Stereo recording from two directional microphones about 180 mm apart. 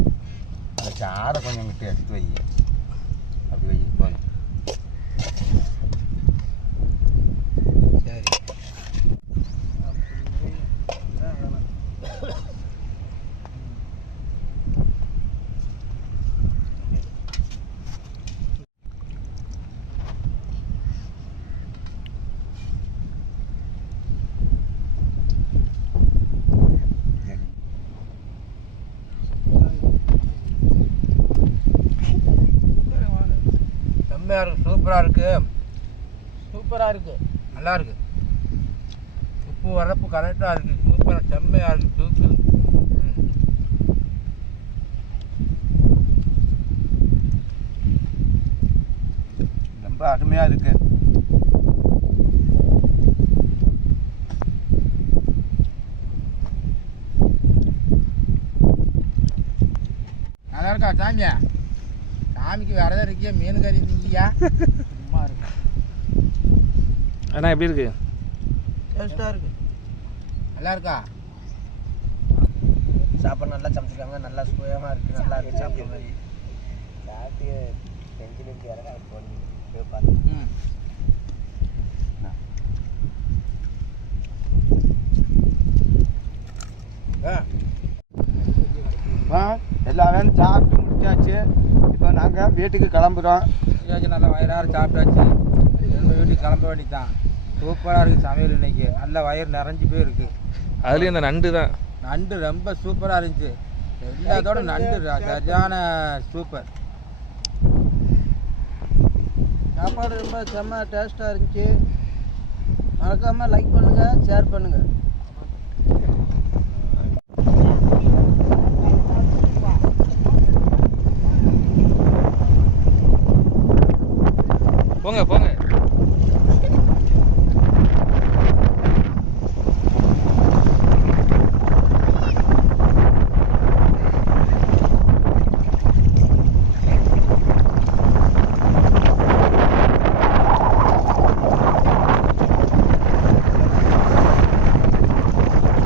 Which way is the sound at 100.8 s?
Centre (ahead or behind).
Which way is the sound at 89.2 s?
20° right (ahead or behind).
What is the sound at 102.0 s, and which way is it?
Speech, 20° right (ahead or behind).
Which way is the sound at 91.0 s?
25° right (ahead or behind).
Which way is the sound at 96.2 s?
20° right (ahead or behind).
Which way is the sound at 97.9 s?
15° right (ahead or behind).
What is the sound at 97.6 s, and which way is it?
A man's voice, centre (ahead or behind).